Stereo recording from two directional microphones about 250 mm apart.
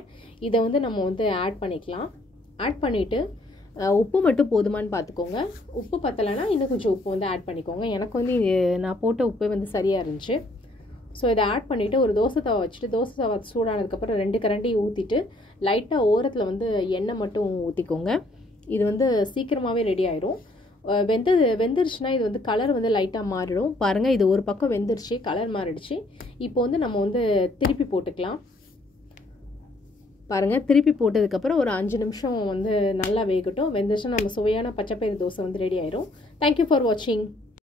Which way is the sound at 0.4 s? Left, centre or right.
Left.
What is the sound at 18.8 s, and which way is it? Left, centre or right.
A woman's voice, centre.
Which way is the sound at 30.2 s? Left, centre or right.
Centre.